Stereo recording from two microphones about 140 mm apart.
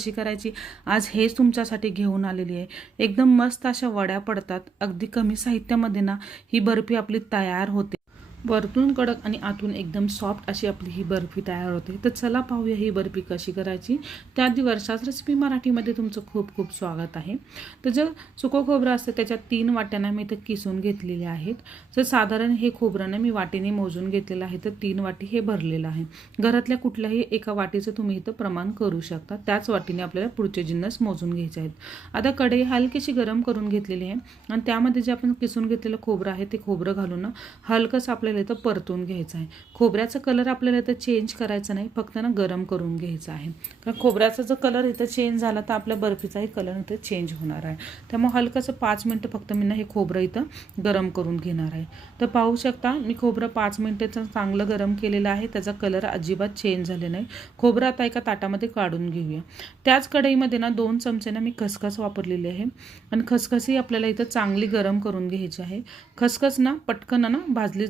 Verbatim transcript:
कशी करायची आज हेच तुमच्यासाठी घेऊन आलेली आहे। एकदम मस्त अशा वड्या पडतात, अगदी कमी साहित्यामध्ये ना ही बर्फी आपली तयार होते। वरतून कडक आणि आतून एकदम सॉफ्ट अशी आपली ही बर्फी तयार होते। तर चला पाहूया ही बर्फी कशी करायची। त्याआधी वर्षाच रेसिपी मराठीमध्ये तुमचं खूप खूप स्वागत आहे। तर जर सुकं खोबरं असतं त्याच्या तीन वाट्यांना मी इथे किसून घेतलेले आहेत। तर साधारण हे खोबरं मी वाटीने मोजून घेतलेलं आहे, तर तीन वाटी हे भरलेलं आहे। घरातल्या कुठल्याही एका वाटीचं तुम्ही इथं प्रमाण करू शकता, त्याच वाटीने आपल्याला पुढचे जिन्नस मोजून घ्यायचे आहेत। आता कढई हलकीशी गरम करून घेतलेली आहे आणि त्यामध्ये जे आपण किसून घेतलेलं खोबरं आहे ते खोबरं घालून हलकंसं आपल्याला इथं परतून घ्यायचं आहे। खोबऱ्याचा कलर आपल्याला इथं चेंज करायचा नाही, फक्त ना गरम करून घ्यायचा आहे। कारण खोबऱ्याचा जर कलर इथं चेंज झाला तर आपल्या बर्फीचाही कलर इथं चेंज होणार आहे। त्यामुळे हलकंसं पाच मिनटं फक्त मी ना हे खोबरं इथं गरम करून घेणार आहे। तर पाहू शकता मी खोबरं पाच मिनिटाचं चांगलं गरम केलेलं आहे, त्याचा कलर अजिबात चेंज झाले नाही। खोबरं आता एका ताटामध्ये काढून घेऊया। त्याच कढईमध्ये ना दोन चमचे ना मी खसखस वापरलेली आहे आणि खसखसही आपल्याला इथं चांगली गरम करून घ्यायची आहे। खसखस ना पटकन ना भाजली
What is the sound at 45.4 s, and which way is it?
A woman's voice, 15° right (ahead or behind).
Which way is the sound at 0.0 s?
5° right (ahead or behind).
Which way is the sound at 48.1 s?
Centre (ahead or behind).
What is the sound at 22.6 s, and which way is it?
A woman's voice, 10° right (ahead or behind).